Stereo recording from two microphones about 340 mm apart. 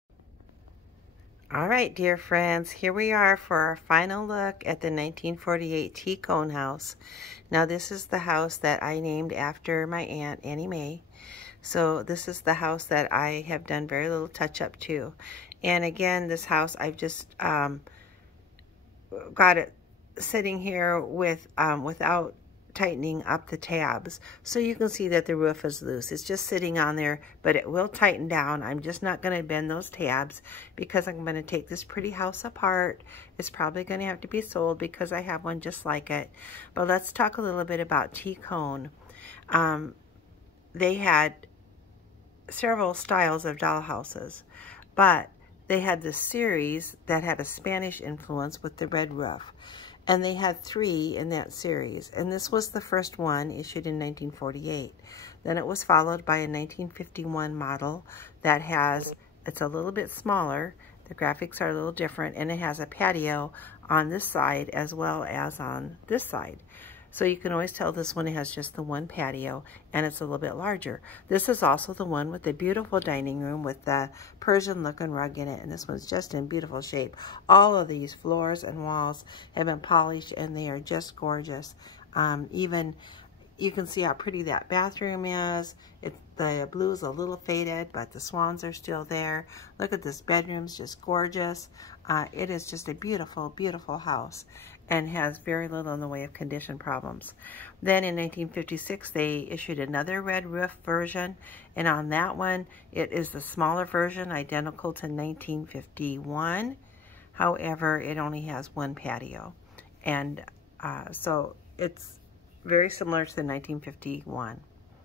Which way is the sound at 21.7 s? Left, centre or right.
Centre.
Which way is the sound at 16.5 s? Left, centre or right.
Centre.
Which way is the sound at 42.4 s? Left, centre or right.
Centre.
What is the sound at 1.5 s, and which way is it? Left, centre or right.
A woman's voice, centre.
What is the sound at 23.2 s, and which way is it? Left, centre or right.
A woman's voice, centre.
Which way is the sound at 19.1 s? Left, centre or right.
Centre.